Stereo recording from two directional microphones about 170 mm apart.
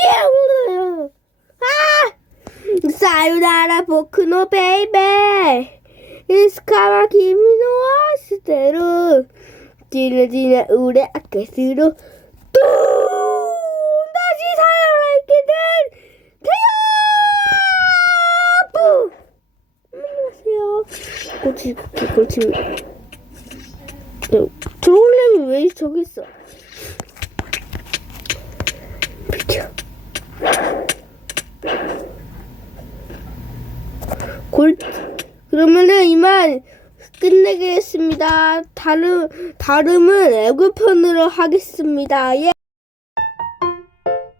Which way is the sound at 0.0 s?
15° left (ahead or behind).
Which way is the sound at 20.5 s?
15° left (ahead or behind).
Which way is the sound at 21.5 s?
45° left (ahead or behind).